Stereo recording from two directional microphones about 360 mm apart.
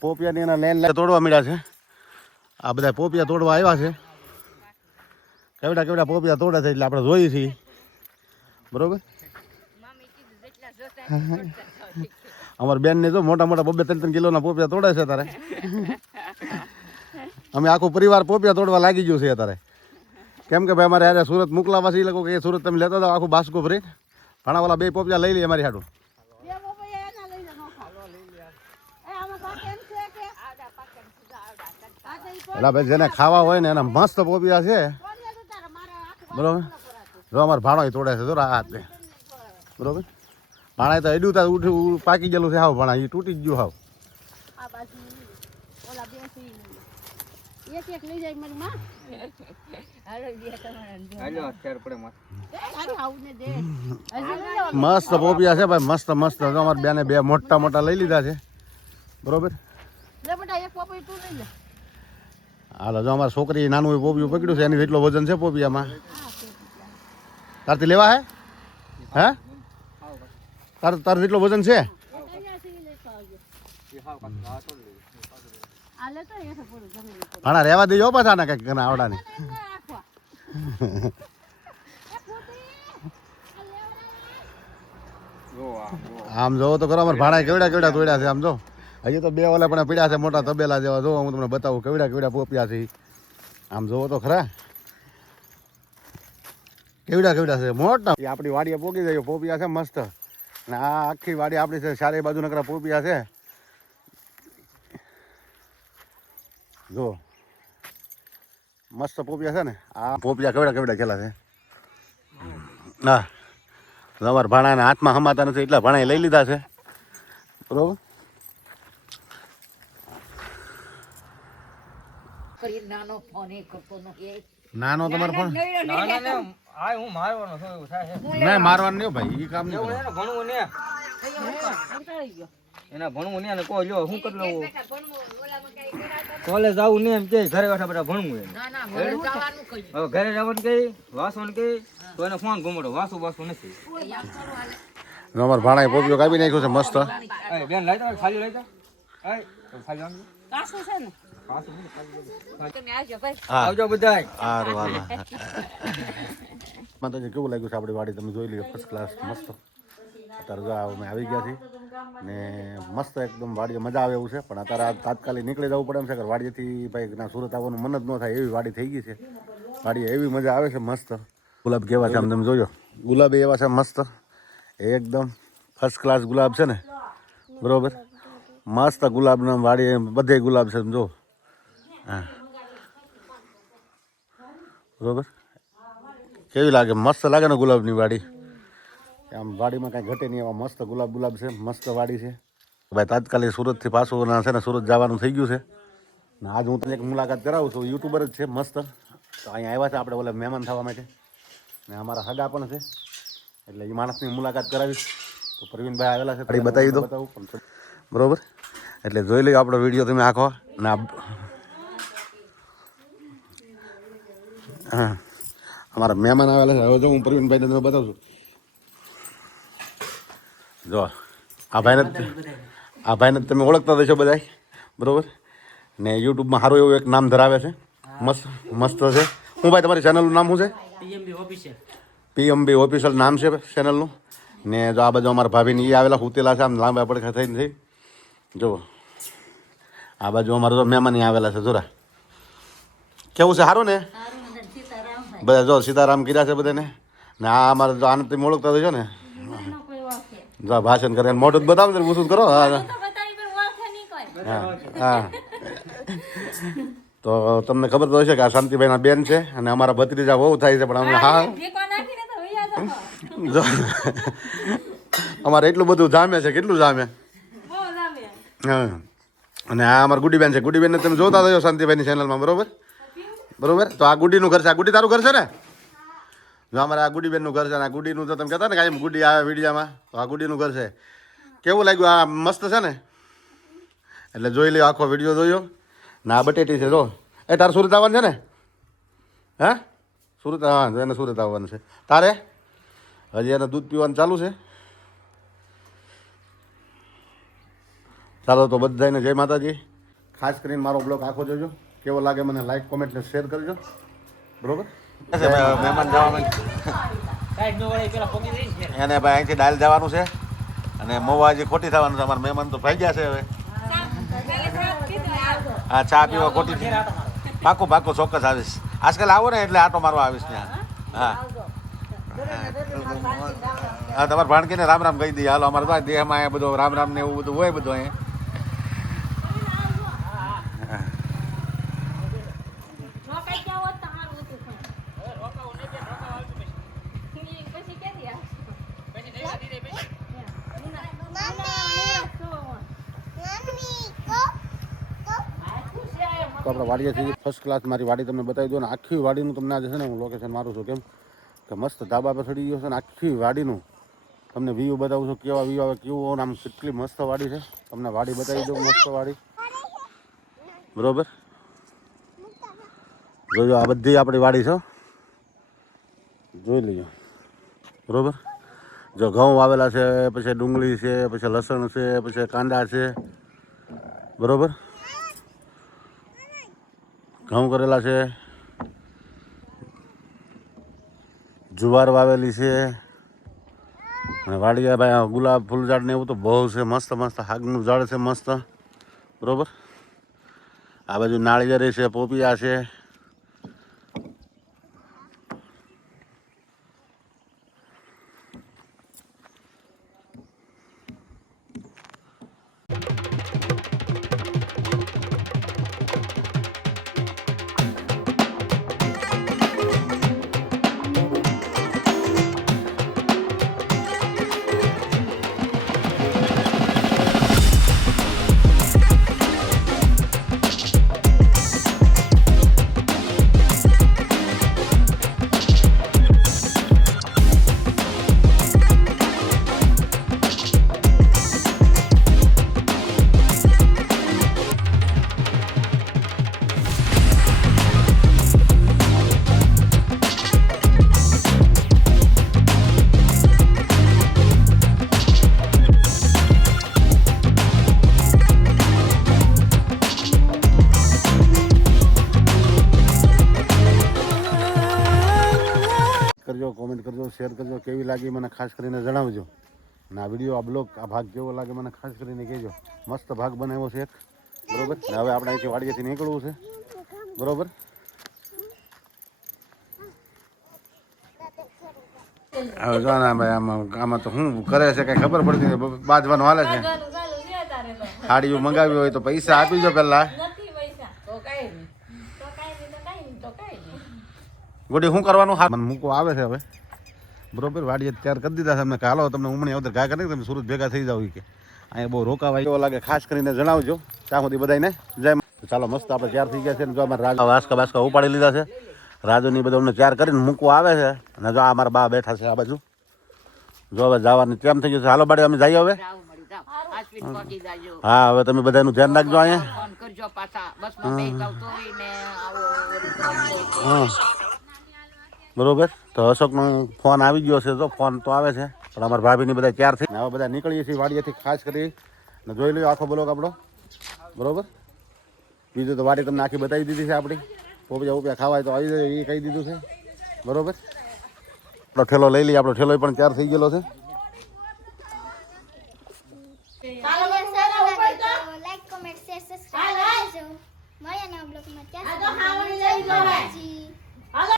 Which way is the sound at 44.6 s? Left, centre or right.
Centre.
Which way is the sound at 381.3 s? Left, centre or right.
Centre.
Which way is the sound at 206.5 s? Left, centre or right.
Centre.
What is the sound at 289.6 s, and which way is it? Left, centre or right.
A man's voice, centre.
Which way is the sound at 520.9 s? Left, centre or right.
Centre.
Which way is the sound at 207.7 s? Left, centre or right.
Centre.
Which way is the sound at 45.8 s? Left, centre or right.
Centre.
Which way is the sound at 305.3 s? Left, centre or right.
Centre.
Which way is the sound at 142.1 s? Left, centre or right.
Centre.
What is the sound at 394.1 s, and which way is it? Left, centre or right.
Rowboat, right.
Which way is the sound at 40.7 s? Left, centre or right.
Centre.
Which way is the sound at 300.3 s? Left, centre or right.
Centre.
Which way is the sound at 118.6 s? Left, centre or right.
Centre.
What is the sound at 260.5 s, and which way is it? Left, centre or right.
A man's voice, centre.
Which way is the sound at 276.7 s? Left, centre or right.
Centre.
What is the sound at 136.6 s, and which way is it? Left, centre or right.
Speech, centre.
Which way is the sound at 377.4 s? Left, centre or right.
Centre.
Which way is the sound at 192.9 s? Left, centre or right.
Centre.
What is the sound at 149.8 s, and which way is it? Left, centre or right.
Speech, centre.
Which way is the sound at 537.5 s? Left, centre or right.
Centre.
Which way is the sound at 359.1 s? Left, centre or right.
Centre.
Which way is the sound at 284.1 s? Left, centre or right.
Centre.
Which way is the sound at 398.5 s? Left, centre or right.
Centre.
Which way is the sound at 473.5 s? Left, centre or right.
Centre.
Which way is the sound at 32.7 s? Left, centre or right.
Centre.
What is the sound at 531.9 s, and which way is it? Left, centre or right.
A man's voice, centre.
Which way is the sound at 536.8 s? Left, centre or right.
Right.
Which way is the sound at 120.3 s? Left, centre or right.
Centre.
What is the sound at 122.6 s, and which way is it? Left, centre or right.
A woman's voice, right.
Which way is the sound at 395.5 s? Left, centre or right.
Centre.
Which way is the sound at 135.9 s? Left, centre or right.
Centre.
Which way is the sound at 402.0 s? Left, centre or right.
Centre.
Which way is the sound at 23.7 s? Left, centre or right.
Centre.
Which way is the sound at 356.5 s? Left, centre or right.
Centre.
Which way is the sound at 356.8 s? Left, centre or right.
Centre.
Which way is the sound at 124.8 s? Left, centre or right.
Centre.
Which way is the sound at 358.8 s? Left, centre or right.
Centre.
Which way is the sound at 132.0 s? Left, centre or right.
Centre.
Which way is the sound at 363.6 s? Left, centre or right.
Centre.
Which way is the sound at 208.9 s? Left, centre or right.
Centre.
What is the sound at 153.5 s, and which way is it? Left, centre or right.
Speech, centre.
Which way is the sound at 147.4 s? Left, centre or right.
Centre.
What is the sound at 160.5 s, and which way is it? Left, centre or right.
Speech, centre.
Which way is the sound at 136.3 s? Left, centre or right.
Centre.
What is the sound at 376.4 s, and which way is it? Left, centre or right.
Cat, centre.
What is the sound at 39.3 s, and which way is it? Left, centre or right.
Clip-clop, centre.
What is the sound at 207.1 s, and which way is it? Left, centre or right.
Speech, centre.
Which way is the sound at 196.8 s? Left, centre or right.
Centre.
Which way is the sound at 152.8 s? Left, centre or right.
Centre.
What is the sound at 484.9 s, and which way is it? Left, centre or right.
Speech, centre.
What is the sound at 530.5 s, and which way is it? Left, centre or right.
Speech, centre.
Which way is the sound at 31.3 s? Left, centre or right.
Centre.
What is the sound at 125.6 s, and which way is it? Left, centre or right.
A woman's voice, right.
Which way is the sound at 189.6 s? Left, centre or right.
Centre.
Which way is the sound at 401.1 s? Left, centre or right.
Centre.